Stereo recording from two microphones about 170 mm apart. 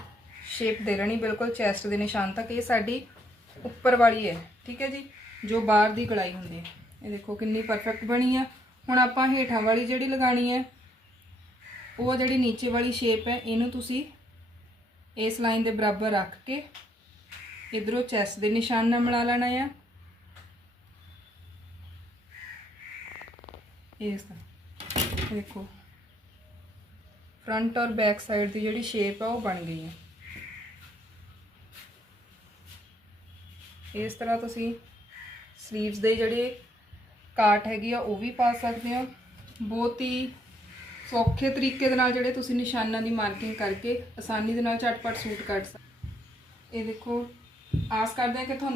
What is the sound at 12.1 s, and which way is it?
A woman's voice, 25° right (ahead or behind).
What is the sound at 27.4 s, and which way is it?
Speech, 25° right (ahead or behind).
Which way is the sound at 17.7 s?
25° right (ahead or behind).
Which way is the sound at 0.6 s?
10° left (ahead or behind).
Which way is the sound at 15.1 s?
25° right (ahead or behind).